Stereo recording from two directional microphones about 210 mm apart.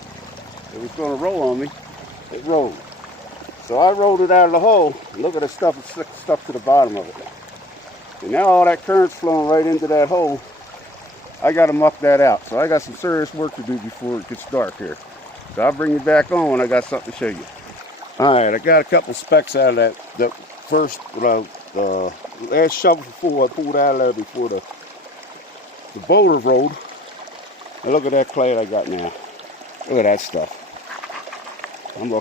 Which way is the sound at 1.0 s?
5° left (ahead or behind).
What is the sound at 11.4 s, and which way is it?
Speech, 10° left (ahead or behind).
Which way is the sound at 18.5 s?
45° left (ahead or behind).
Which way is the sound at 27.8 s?
40° left (ahead or behind).